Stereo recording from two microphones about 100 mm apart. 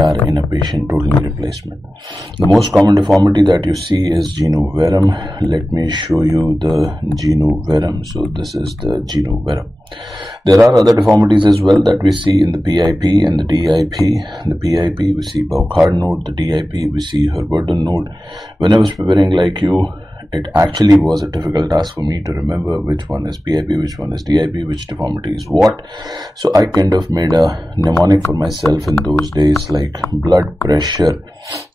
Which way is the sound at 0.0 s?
50° right (ahead or behind).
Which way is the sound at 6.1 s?
30° right (ahead or behind).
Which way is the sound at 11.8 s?
45° right (ahead or behind).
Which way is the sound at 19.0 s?
50° right (ahead or behind).